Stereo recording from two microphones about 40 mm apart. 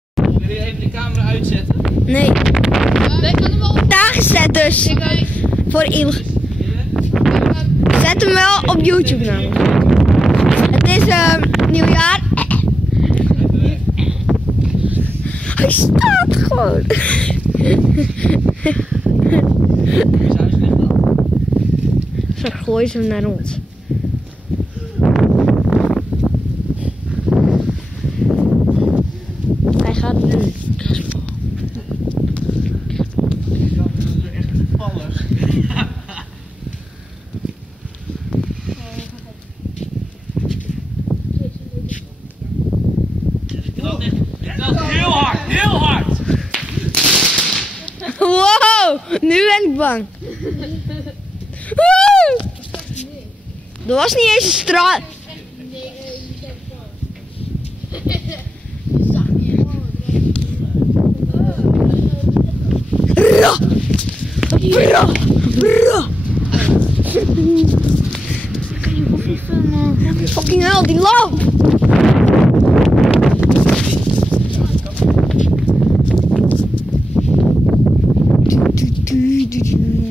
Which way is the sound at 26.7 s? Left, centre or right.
Right.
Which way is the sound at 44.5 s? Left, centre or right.
Right.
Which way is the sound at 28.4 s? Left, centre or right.
Right.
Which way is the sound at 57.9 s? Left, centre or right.
Right.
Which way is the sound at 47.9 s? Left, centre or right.
Left.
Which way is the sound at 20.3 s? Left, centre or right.
Left.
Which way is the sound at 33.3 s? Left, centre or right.
Left.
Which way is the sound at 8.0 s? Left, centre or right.
Left.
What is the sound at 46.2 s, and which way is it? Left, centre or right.
Whip, centre.